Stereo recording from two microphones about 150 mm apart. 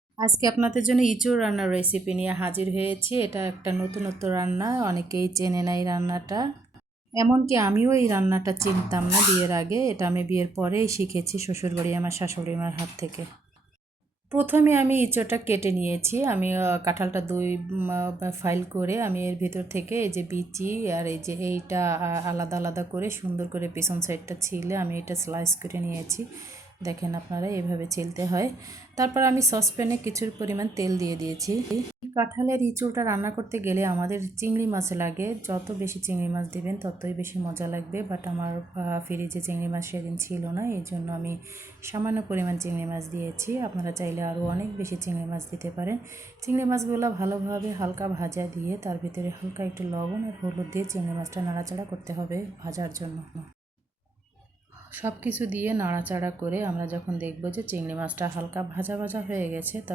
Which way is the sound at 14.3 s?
15° right (ahead or behind).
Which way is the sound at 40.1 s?
15° right (ahead or behind).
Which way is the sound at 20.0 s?
20° right (ahead or behind).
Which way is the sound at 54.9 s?
10° right (ahead or behind).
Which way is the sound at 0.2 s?
25° right (ahead or behind).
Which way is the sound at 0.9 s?
5° right (ahead or behind).